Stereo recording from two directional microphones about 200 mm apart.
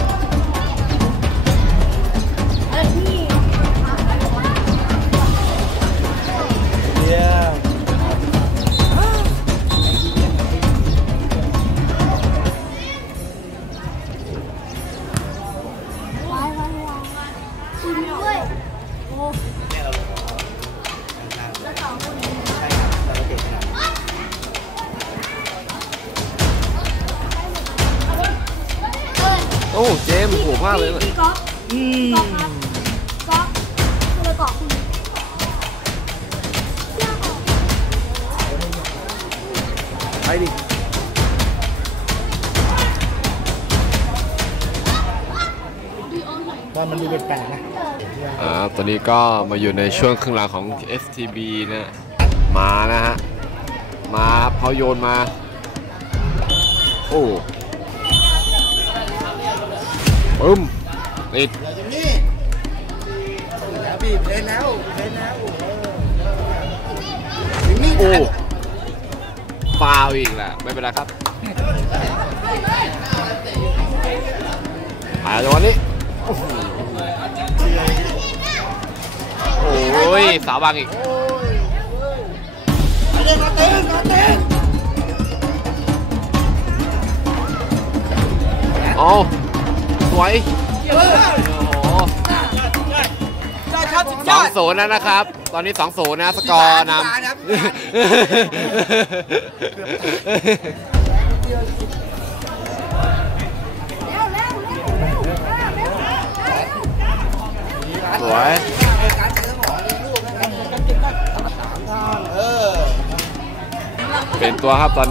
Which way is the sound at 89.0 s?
Centre (ahead or behind).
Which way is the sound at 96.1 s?
15° right (ahead or behind).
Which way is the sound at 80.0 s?
Centre (ahead or behind).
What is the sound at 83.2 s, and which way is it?
Speech, 40° right (ahead or behind).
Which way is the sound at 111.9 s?
30° right (ahead or behind).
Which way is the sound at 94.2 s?
5° right (ahead or behind).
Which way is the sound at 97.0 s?
Centre (ahead or behind).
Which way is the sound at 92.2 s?
50° right (ahead or behind).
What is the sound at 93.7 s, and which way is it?
Music, 15° right (ahead or behind).